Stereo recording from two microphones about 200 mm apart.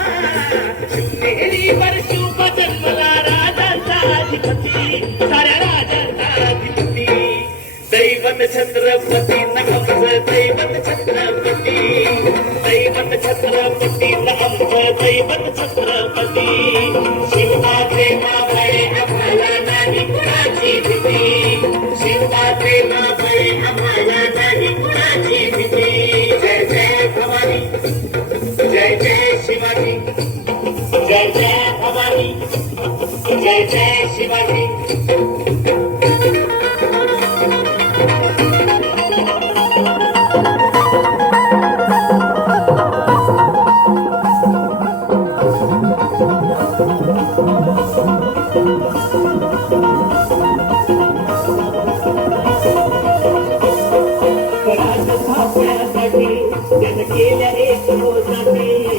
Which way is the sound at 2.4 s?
45° left (ahead or behind).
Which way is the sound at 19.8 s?
50° left (ahead or behind).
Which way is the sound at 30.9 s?
35° left (ahead or behind).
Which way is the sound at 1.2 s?
55° left (ahead or behind).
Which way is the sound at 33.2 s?
35° left (ahead or behind).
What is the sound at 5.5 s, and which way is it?
Music, 45° left (ahead or behind).